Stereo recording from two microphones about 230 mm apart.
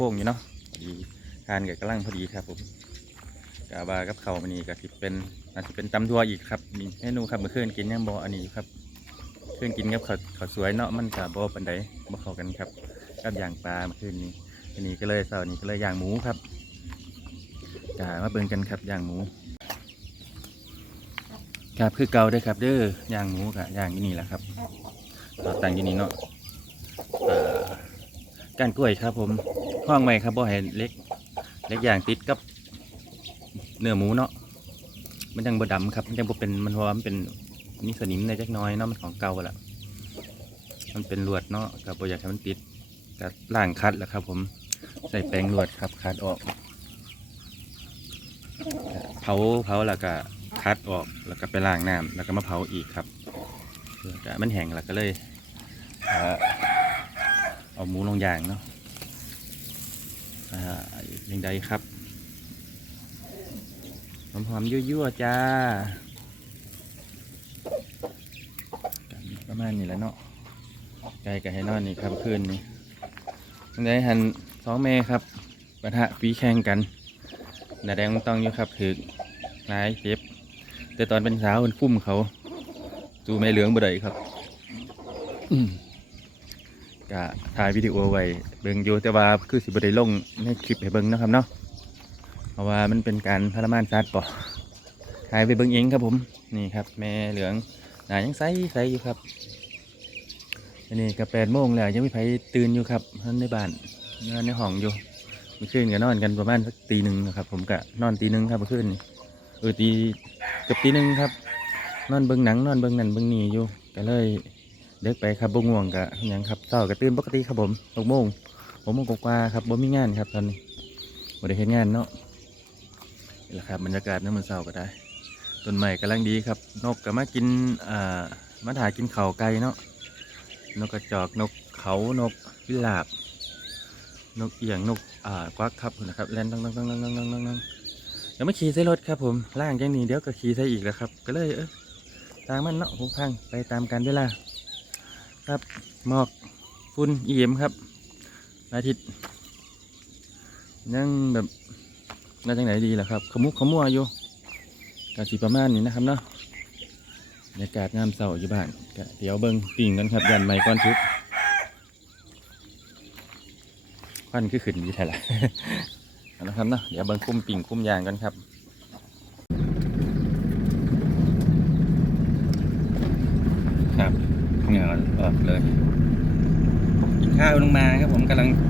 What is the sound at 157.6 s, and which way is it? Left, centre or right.
Speech, centre.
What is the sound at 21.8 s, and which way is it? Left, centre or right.
Speech, centre.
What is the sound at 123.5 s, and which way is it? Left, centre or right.
Speech, centre.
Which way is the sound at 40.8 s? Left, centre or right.
Centre.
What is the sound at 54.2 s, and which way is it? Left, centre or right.
Speech, centre.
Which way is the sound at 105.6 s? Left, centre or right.
Centre.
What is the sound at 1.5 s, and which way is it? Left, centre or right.
Speech, centre.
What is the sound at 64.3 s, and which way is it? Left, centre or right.
Speech, centre.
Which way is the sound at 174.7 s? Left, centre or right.
Centre.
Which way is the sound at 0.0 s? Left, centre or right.
Centre.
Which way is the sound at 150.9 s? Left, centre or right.
Centre.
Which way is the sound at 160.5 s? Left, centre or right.
Left.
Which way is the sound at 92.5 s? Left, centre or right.
Centre.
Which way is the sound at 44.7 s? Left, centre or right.
Centre.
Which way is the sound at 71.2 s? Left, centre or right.
Centre.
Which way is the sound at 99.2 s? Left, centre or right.
Left.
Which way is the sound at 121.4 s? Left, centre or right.
Centre.